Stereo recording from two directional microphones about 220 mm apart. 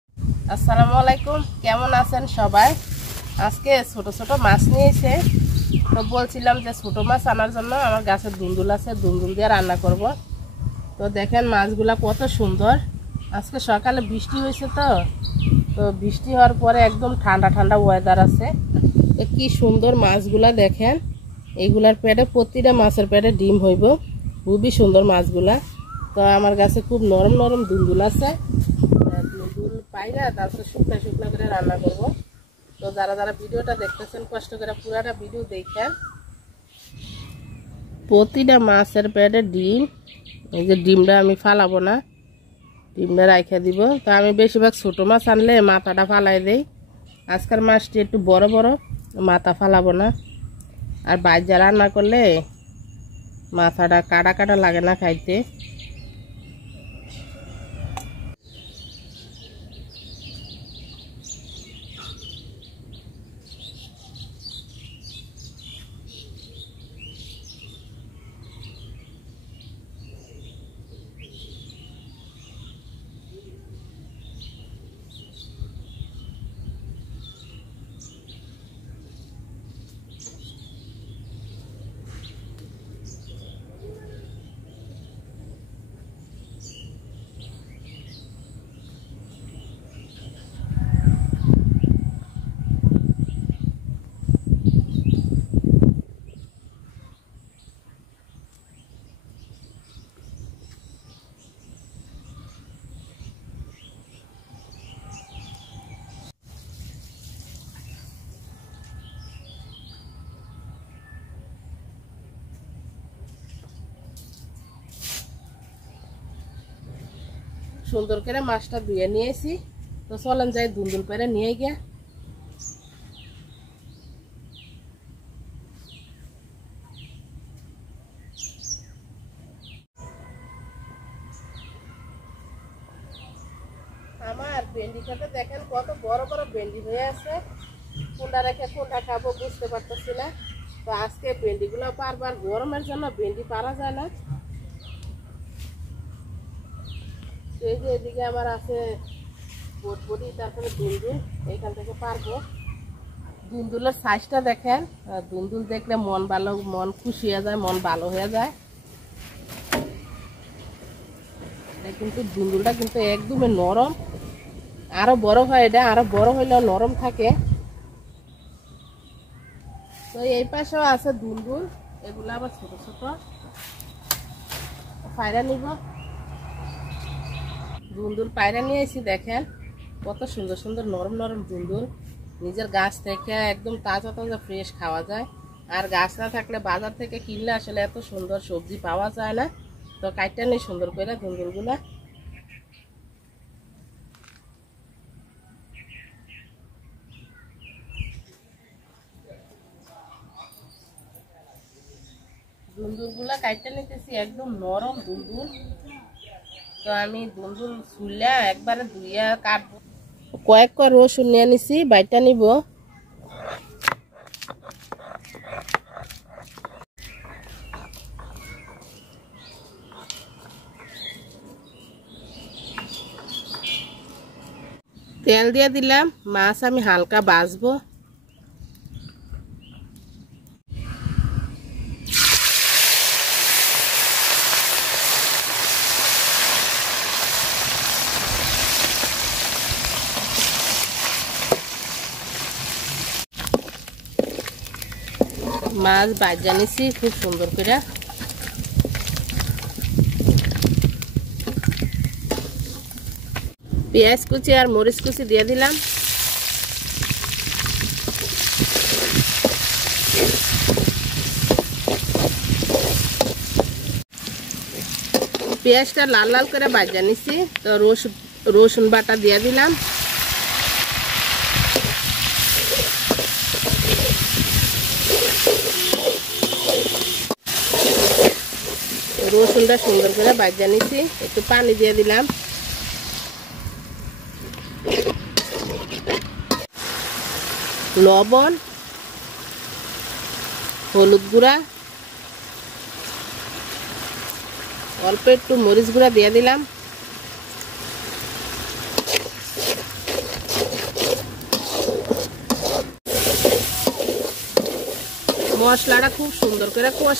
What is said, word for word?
আসসালামু আলাইকুম, কেমন আছেন সবাই? আজকে ছোট ছোট মাছ নিয়েছে, তো বলছিলাম যে ছোট মাছ আনার জন্য। আমার গাছের দুন্দুল আছে, দুন্দুল দিয়ে রান্না করব। তো দেখেন মাছগুলা কত সুন্দর। আজকে সকালে বৃষ্টি হয়েছে, তো তো বৃষ্টি হওয়ার পরে একদম ঠান্ডা ঠান্ডা ওয়েদার আছে। তো কি সুন্দর মাছগুলা দেখেন। এইগুলার পেটে প্রতিটা মাছের পেটে ডিম হইব, খুবই সুন্দর মাছগুলা। তো আমার গাছে খুব নরম নরম দুন্দুল আছে, দুন্দুল পাইরা তারপরে শুকনা শুকনা করে রান্না করব। তো যারা যারা ভিডিওটা দেখতেছেন কষ্ট করে পুরাটা ভিডিও দেখেন। প্রতিটা মাছের পেটে ডিম, এই যে ডিমটা আমি ফালাবো না, ডিমটা রাখা দিব। তো আমি বেশিরভাগ ছোটো মাছ আনলে মাথাটা ফালাই দেই। আজকের মাছটি একটু বড় বড়, মাথা ফালাবো না। আর বাইজা রান্না করলে মাথাটা কাটা কাটা লাগে না খাইতে। সুন্দর করে মাছটা ধুয়ে নিয়েছি। তো চলেন যাই দুন্দুল পেরে নিয়ে গিয়া। আমার ভেন্ডি খেতে দেখেন কত বড় বড় ভেন্ডি হয়ে আছে। কোনটা রেখে কোনটা খাবো বুঝতে পারতেছি না। তো আজকে ভেন্ডিগুলো বারবার গরমের জন্য ভেন্ডি পারা যায় না। এই যে এদিকে আমার আছে বটবটি, তারপরে দুন্দুল, এইখান থেকে পারবো। দুন্দুলের সাইজটা দেখেন, দুন্দুল দেখলে মন ভালো, মন খুশি হয়ে যায়, মন ভালো হয়ে যায়। কিন্তু দুন্দুলটা কিন্তু একদমই নরম, আরো বড় হয়, এটা আরো বড় হইলেও নরম থাকে। তো এই পাশেও আছে দুলদুল, এগুলো আবার ছোট ছোট পায়রা নিব। দুলদুল পায়রা নিয়ে এসেছি, দেখেন কত সুন্দর সুন্দর নরম নরম দুলদুল, নিজের গাছ থেকে একদম তাজা তাজা ফ্রেশ খাওয়া যায়। আর গাছ না থাকলে বাজার থেকে কিনলে আসলে এত সুন্দর সবজি পাওয়া যায় না। তো কাইটটা নেই সুন্দর করে দুলদুলগুলা। দুলদুলগুলা কাইটটা নিতেছি, একদম নরম দুলদুল। তো আমি দুলদুল ছুলে একবারে ধুইয়া কাটবো। কয়েক ক রসুন নিয়ে নিছি, বাইটা নিব। তেল দিয়ে দিলাম, মাছ আমি হালকা ভাজবো। মাছ ভাজা নিছি খুব সুন্দর করে। পেঁয়াজ কুচি আর মরিচ কুচি দিয়ে দিলাম। পেঁয়াজটা লাল লাল করে ভাজা নিছি। তো রসুন রসুন বাটা দিয়ে দিলাম। রসুনটা সুন্দর করে ভাজা নিছি, একটু পানি দিয়ে দিলাম। লবণ, হলুদ গুঁড়া, অল্প একটু মরিচ গুঁড়া দিয়ে দিলাম। মশলাটা খুব সুন্দর করে কষে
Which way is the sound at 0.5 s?
Centre (ahead or behind).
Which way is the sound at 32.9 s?
Centre (ahead or behind).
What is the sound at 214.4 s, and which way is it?
Chopping, centre (ahead or behind).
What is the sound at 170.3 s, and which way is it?
Speech, 15° left (ahead or behind).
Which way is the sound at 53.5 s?
45° left (ahead or behind).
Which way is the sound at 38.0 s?
55° left (ahead or behind).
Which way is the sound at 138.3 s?
10° left (ahead or behind).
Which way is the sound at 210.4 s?
30° right (ahead or behind).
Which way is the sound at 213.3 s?
5° left (ahead or behind).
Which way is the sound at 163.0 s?
5° right (ahead or behind).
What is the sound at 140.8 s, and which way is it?
Speech, 10° left (ahead or behind).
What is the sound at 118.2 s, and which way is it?
A woman's voice, 5° left (ahead or behind).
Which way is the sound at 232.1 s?
Centre (ahead or behind).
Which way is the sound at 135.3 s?
10° left (ahead or behind).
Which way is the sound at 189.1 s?
Centre (ahead or behind).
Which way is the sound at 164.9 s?
5° right (ahead or behind).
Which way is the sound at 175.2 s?
10° left (ahead or behind).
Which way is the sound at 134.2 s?
15° left (ahead or behind).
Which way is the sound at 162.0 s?
40° right (ahead or behind).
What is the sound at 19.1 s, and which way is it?
Speech, 40° left (ahead or behind).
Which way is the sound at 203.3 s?
5° left (ahead or behind).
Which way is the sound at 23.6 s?
40° left (ahead or behind).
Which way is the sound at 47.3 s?
50° left (ahead or behind).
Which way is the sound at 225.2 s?
50° right (ahead or behind).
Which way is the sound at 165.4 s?
5° right (ahead or behind).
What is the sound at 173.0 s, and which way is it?
Speech, 10° left (ahead or behind).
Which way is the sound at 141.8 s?
10° left (ahead or behind).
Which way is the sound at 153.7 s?
5° right (ahead or behind).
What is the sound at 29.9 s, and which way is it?
Speech, 10° left (ahead or behind).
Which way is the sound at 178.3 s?
Centre (ahead or behind).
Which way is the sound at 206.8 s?
5° left (ahead or behind).